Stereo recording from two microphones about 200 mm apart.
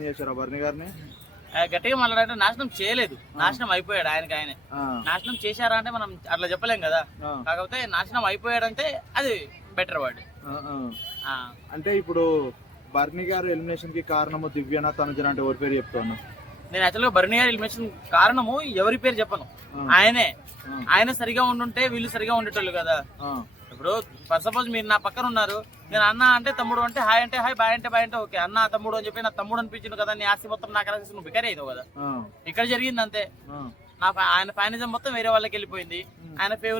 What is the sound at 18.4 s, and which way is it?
Speech, 5° left (ahead or behind).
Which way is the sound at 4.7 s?
30° left (ahead or behind).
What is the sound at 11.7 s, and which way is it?
A man's voice, 30° left (ahead or behind).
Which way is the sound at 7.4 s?
Centre (ahead or behind).